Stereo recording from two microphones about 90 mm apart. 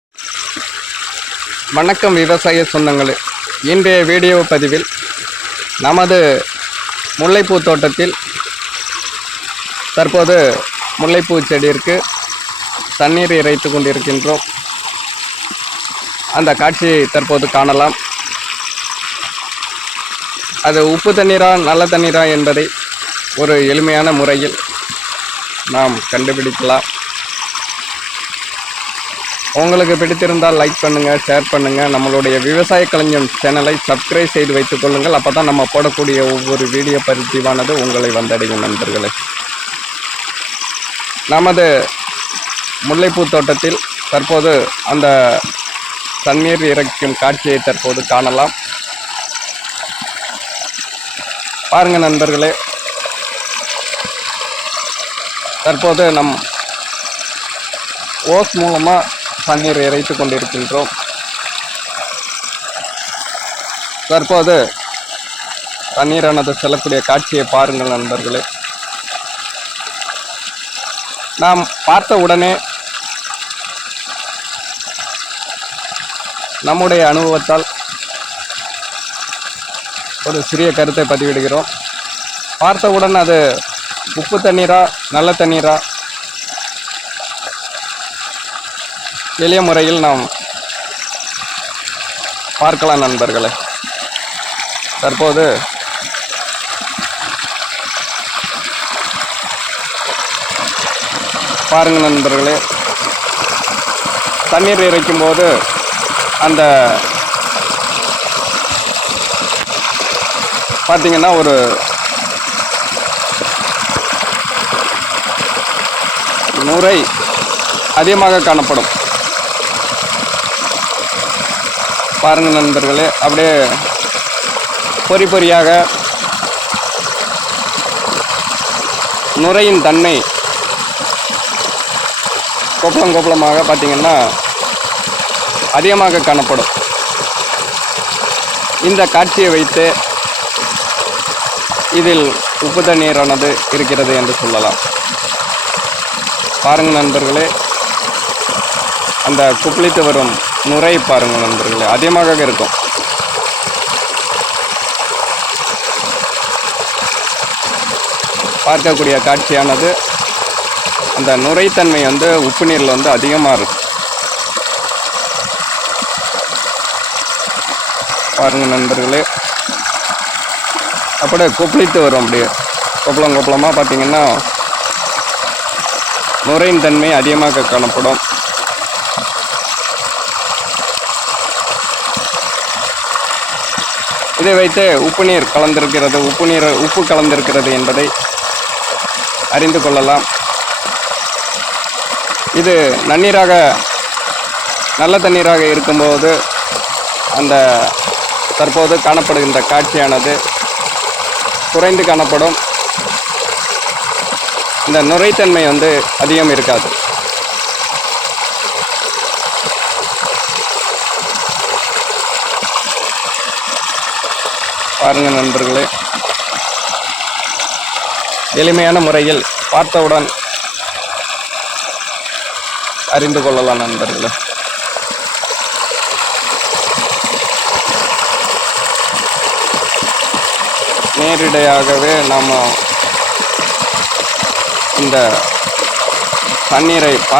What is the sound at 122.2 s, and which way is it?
Speech, 15° left (ahead or behind).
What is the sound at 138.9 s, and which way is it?
Speech, 10° left (ahead or behind).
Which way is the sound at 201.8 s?
5° left (ahead or behind).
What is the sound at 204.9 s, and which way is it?
Speech, centre (ahead or behind).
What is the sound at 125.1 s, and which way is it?
Speech, 5° left (ahead or behind).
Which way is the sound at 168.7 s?
25° left (ahead or behind).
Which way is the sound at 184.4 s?
15° left (ahead or behind).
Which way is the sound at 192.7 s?
5° left (ahead or behind).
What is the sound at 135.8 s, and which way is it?
Speech, 5° left (ahead or behind).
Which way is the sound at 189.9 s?
10° left (ahead or behind).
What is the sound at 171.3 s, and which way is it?
Speech, 10° left (ahead or behind).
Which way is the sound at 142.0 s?
15° left (ahead or behind).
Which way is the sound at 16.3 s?
15° left (ahead or behind).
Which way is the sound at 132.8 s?
5° left (ahead or behind).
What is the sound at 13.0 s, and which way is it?
Speech, 5° left (ahead or behind).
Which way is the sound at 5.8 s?
Centre (ahead or behind).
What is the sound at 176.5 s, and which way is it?
Speech, 5° left (ahead or behind).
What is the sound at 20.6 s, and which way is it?
Speech, centre (ahead or behind).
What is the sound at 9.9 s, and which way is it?
Speech, centre (ahead or behind).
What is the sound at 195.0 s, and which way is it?
Speech, 5° left (ahead or behind).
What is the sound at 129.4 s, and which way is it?
Speech, 10° left (ahead or behind).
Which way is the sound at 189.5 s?
5° left (ahead or behind).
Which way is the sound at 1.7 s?
Centre (ahead or behind).